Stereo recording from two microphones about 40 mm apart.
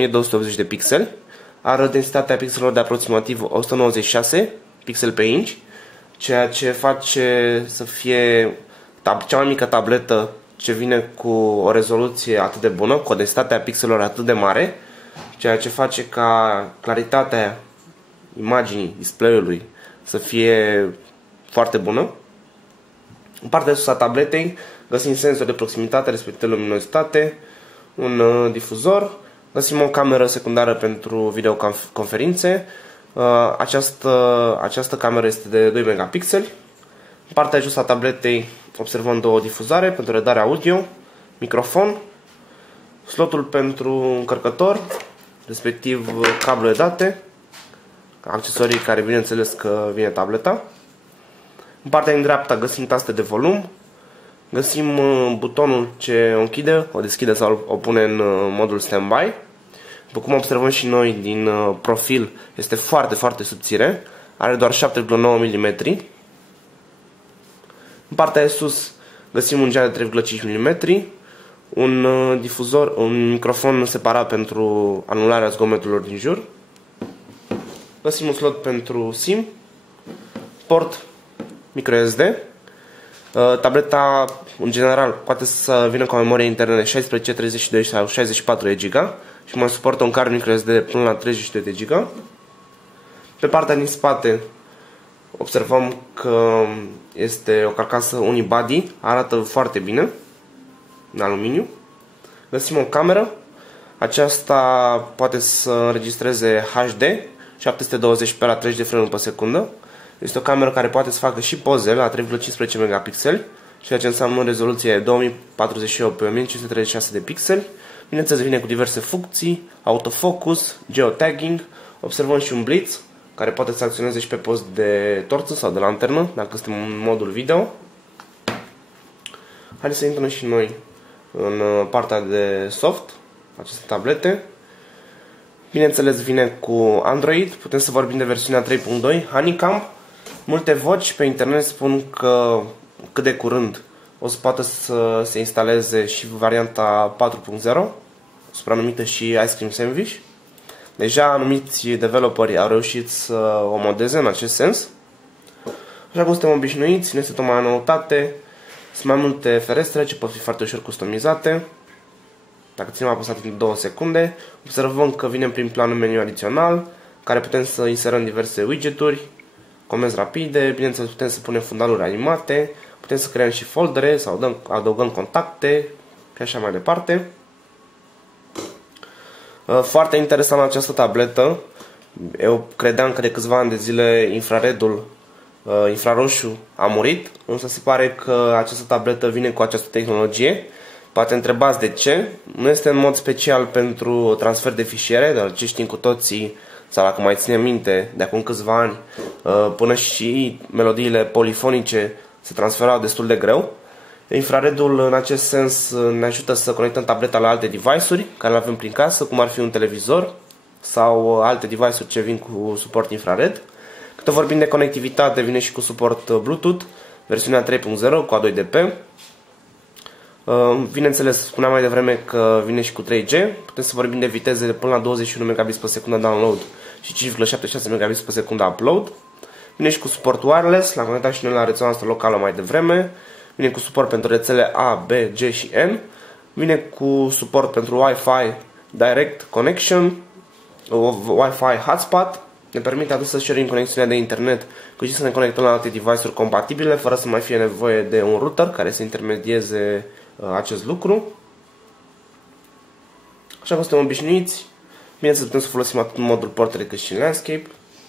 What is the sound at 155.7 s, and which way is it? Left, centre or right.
Speech, left.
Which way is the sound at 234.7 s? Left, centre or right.
Left.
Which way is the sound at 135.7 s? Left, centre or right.
Left.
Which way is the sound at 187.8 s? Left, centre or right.
Left.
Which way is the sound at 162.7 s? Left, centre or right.
Left.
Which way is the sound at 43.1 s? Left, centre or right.
Left.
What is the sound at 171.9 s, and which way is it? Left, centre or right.
A man's voice, left.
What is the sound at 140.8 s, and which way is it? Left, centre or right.
Speech, left.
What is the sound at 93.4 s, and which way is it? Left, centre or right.
Speech, left.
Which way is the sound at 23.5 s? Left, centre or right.
Left.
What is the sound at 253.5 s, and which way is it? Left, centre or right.
Speech, left.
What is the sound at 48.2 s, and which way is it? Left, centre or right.
Speech, left.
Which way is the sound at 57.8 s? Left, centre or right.
Left.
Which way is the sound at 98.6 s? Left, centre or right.
Centre.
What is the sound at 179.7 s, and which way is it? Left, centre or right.
Speech, left.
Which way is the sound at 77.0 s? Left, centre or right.
Centre.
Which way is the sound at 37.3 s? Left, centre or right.
Left.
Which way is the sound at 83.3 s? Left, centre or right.
Left.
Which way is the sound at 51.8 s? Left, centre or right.
Left.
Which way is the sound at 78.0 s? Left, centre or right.
Left.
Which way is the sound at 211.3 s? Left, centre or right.
Left.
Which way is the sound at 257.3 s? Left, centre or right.
Centre.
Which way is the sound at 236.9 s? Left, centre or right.
Left.